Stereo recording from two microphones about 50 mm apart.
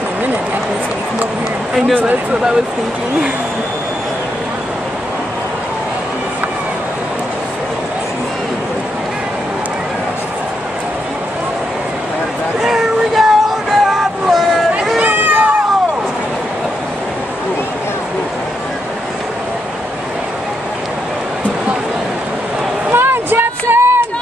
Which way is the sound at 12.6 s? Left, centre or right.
Centre.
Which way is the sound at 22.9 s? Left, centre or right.
Right.